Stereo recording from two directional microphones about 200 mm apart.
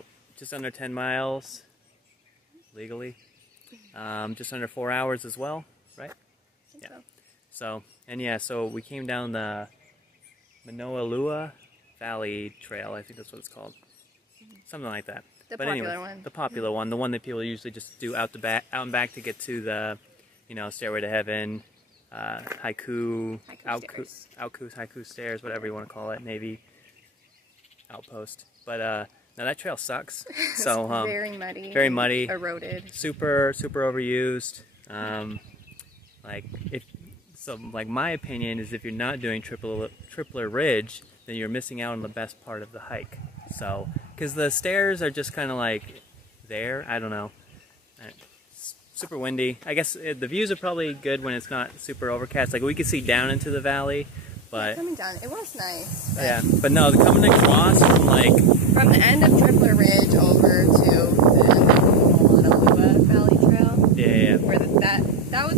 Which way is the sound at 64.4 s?
25° right (ahead or behind).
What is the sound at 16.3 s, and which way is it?
Speech, 10° left (ahead or behind).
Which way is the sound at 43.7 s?
5° left (ahead or behind).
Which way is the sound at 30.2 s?
15° right (ahead or behind).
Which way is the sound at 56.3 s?
5° left (ahead or behind).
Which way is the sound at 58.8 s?
30° right (ahead or behind).